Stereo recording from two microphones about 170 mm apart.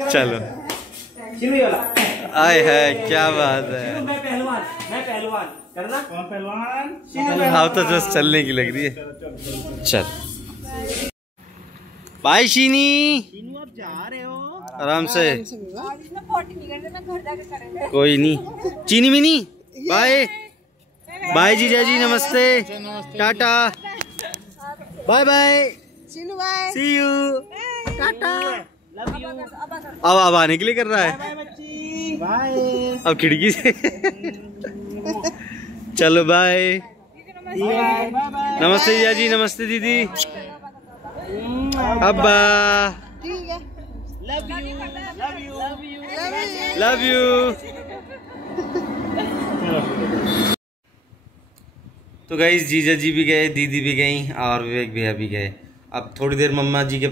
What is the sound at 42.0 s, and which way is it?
Speech, 10° left (ahead or behind).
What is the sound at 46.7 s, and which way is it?
Speech, 10° left (ahead or behind).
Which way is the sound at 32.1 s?
60° right (ahead or behind).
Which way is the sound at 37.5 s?
5° right (ahead or behind).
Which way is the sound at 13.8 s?
50° right (ahead or behind).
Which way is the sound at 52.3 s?
5° left (ahead or behind).